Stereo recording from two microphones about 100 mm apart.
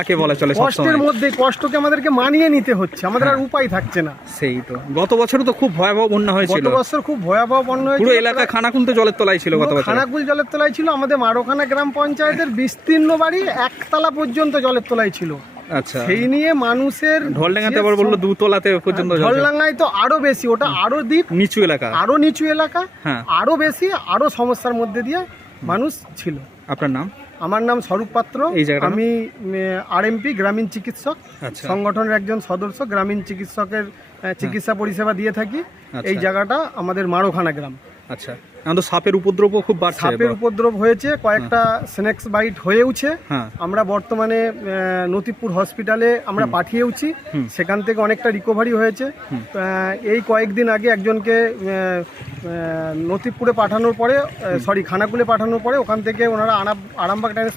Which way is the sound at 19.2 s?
Centre (ahead or behind).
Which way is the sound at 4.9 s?
35° right (ahead or behind).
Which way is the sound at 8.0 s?
35° right (ahead or behind).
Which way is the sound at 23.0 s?
25° right (ahead or behind).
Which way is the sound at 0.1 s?
30° right (ahead or behind).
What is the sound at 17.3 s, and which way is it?
Speech, 25° right (ahead or behind).